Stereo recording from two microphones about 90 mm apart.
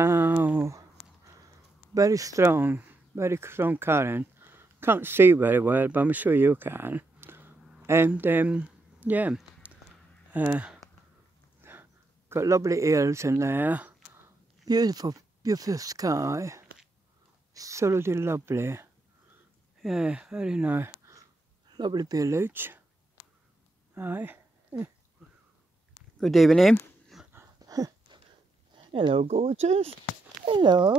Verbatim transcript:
Wow, very strong, very strong current. Can't see very well, but I'm sure you can. And um, yeah, uh, got lovely hills in there. Beautiful, beautiful sky. Absolutely lovely. Yeah, very nice. Lovely village. Hi. Good evening. Hello, gorgeous. Hello.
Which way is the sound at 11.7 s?
25° right (ahead or behind).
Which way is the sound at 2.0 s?
40° right (ahead or behind).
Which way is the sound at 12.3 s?
35° right (ahead or behind).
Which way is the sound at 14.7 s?
45° right (ahead or behind).